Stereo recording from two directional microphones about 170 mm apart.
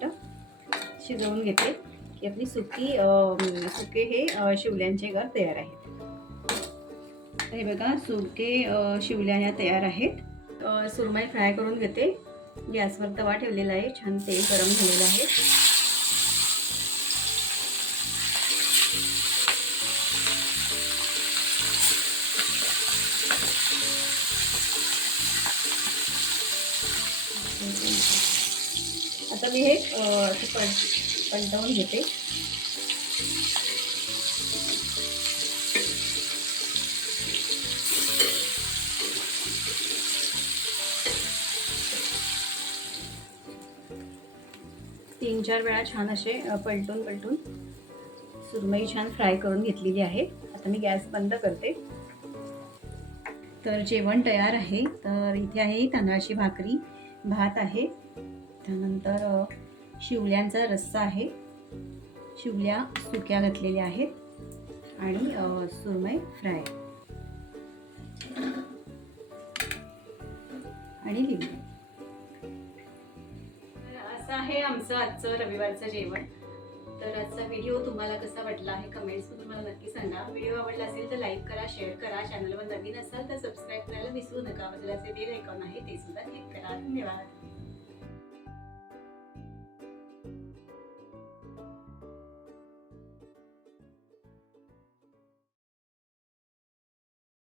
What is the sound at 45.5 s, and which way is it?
Speech, 30° right (ahead or behind).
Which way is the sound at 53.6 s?
90° right.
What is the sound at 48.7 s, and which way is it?
A woman's voice, 35° right (ahead or behind).